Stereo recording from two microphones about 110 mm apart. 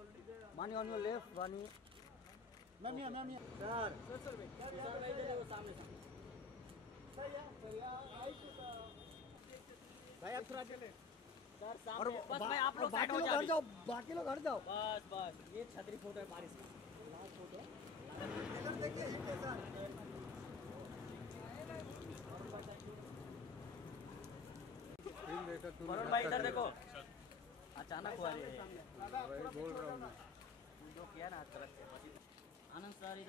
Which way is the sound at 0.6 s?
45° left (ahead or behind).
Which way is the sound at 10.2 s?
30° right (ahead or behind).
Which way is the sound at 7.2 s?
50° right (ahead or behind).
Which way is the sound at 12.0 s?
45° left (ahead or behind).